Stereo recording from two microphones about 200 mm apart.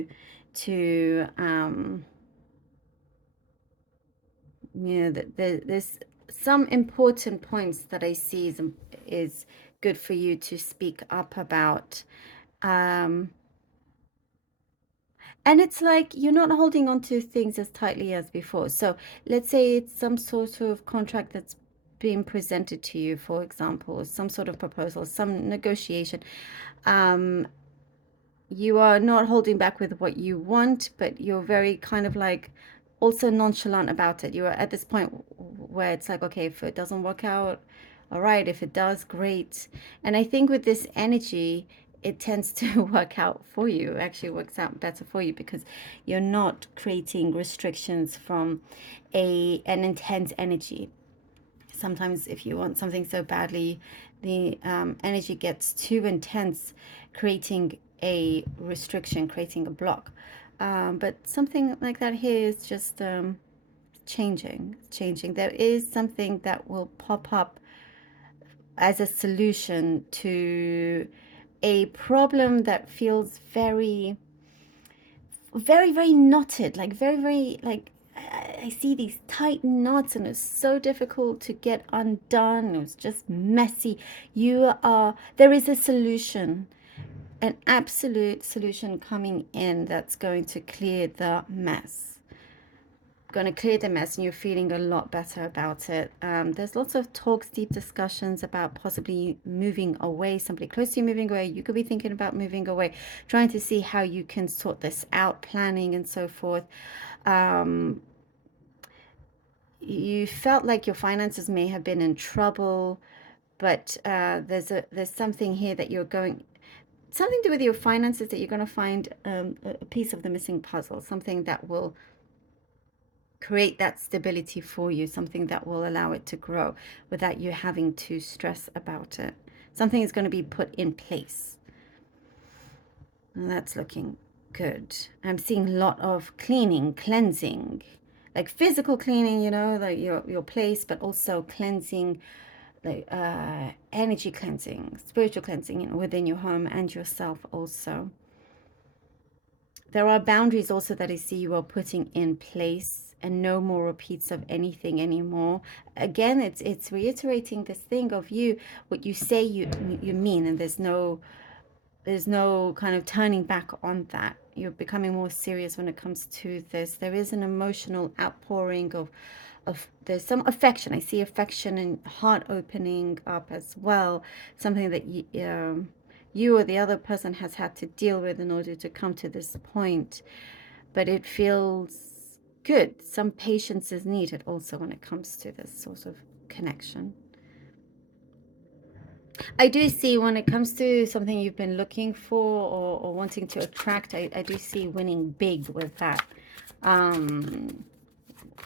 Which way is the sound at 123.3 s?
50° right (ahead or behind).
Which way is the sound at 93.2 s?
45° right (ahead or behind).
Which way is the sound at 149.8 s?
45° right (ahead or behind).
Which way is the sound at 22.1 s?
45° right (ahead or behind).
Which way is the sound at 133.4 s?
50° right (ahead or behind).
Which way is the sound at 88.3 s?
40° right (ahead or behind).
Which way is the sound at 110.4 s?
45° right (ahead or behind).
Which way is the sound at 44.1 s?
50° right (ahead or behind).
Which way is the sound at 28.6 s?
45° right (ahead or behind).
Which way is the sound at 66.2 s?
45° right (ahead or behind).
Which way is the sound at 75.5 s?
40° right (ahead or behind).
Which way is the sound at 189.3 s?
50° right (ahead or behind).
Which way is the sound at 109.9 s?
45° right (ahead or behind).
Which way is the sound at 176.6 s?
50° right (ahead or behind).